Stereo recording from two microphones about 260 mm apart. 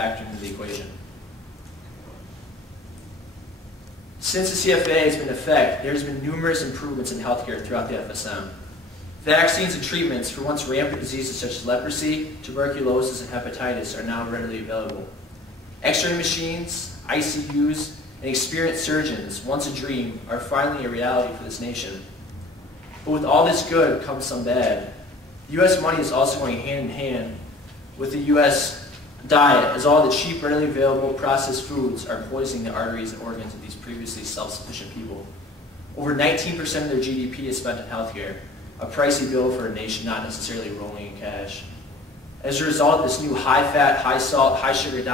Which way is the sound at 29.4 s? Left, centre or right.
Centre.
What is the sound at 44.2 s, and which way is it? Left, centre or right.
A man's voice, left.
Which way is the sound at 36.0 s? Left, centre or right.
Centre.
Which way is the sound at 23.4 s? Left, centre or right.
Centre.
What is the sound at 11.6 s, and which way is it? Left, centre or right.
A man's voice, centre.